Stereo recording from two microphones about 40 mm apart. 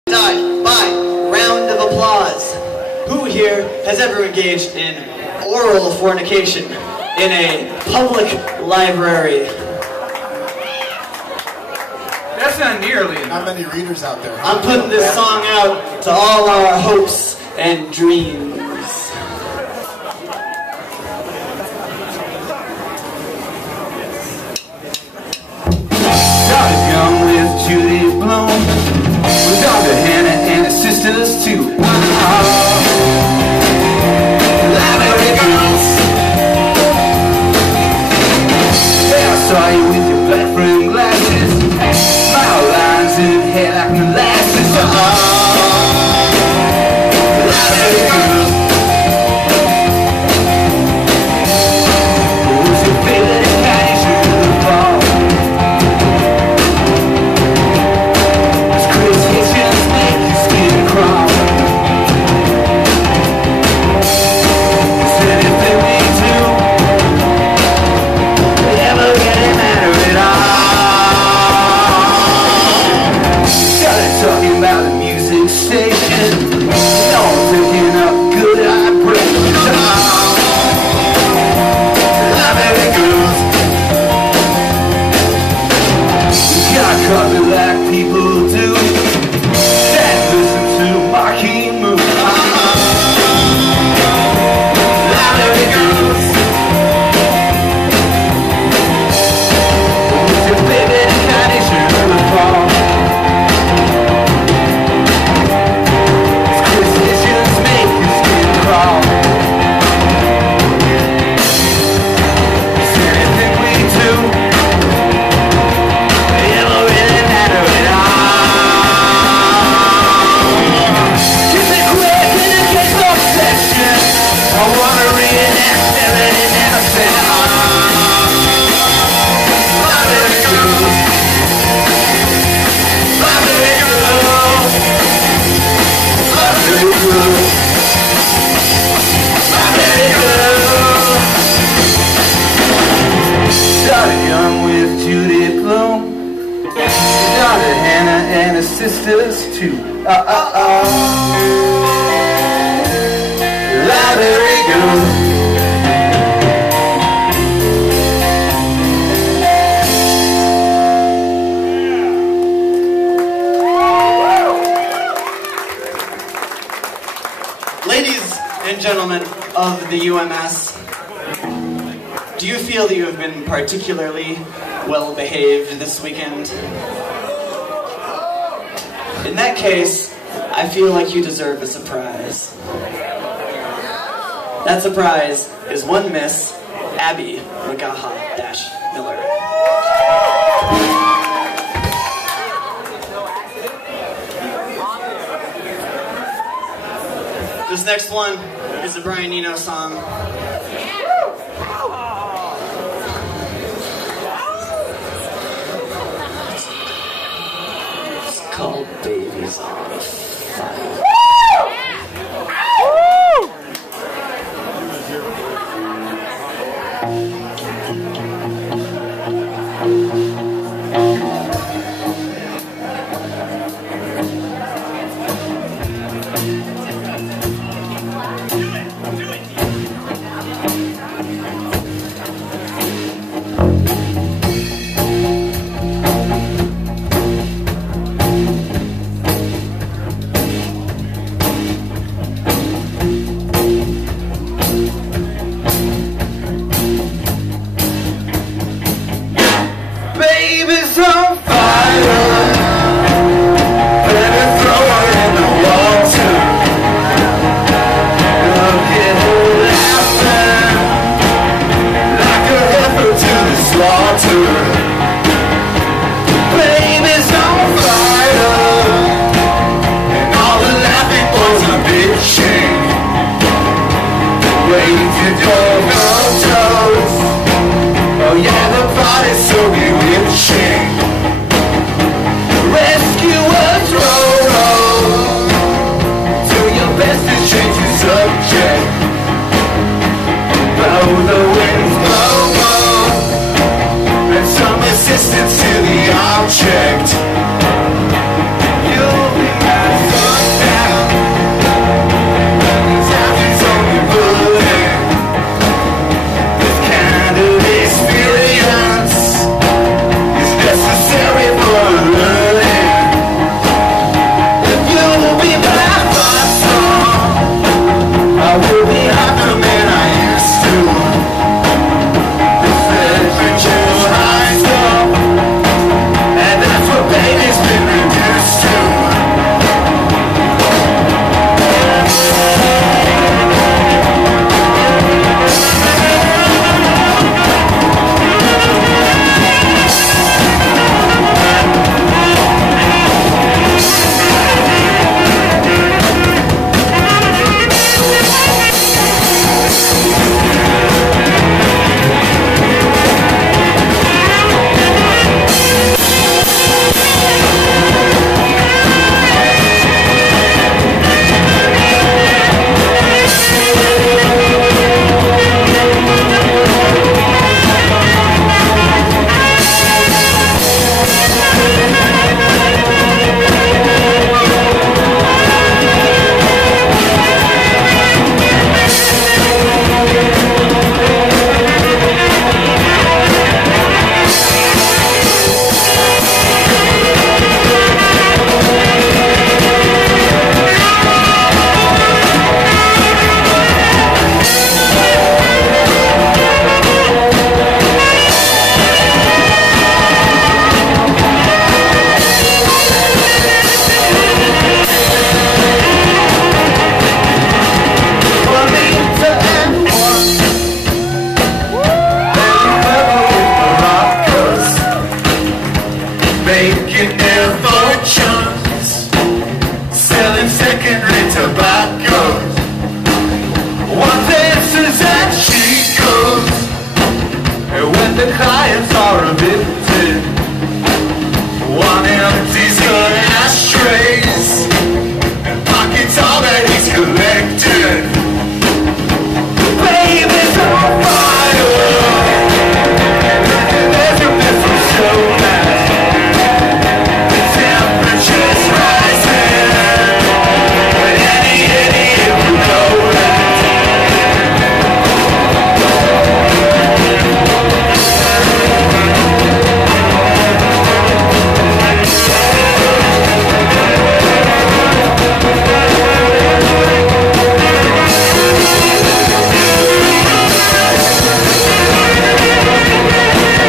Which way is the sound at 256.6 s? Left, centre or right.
Right.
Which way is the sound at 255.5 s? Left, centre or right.
Centre.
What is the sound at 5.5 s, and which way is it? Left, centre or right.
A man's voice, right.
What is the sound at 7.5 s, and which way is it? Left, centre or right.
A man's voice, right.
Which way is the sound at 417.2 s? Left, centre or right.
Centre.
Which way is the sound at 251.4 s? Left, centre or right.
Centre.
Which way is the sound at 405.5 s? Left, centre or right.
Centre.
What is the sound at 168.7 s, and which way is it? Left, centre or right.
A man's voice, right.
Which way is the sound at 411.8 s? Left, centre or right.
Centre.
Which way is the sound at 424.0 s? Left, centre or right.
Right.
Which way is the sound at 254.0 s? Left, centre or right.
Right.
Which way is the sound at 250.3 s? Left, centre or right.
Right.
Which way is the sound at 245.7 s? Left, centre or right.
Right.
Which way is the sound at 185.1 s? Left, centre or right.
Right.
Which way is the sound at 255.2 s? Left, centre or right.
Right.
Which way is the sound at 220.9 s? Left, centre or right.
Right.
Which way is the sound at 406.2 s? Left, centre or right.
Centre.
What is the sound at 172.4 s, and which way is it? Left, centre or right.
A man's voice, right.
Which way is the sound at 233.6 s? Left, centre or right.
Right.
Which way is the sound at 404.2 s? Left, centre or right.
Centre.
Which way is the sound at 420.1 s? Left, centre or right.
Centre.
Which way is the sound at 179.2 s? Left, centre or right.
Right.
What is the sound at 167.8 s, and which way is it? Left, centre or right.
Applause, right.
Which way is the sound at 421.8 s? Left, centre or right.
Right.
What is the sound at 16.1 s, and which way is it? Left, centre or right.
Speech, right.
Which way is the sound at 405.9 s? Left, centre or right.
Right.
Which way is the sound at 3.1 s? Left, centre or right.
Right.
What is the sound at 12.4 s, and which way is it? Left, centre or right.
A man's voice, right.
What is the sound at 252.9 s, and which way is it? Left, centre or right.
Music, centre.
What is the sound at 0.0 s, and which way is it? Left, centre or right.
Music, right.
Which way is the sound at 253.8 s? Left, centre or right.
Centre.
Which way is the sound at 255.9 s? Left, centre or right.
Right.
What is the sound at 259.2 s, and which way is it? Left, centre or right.
Music, centre.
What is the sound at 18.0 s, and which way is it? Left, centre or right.
Speech, centre.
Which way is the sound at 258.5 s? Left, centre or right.
Centre.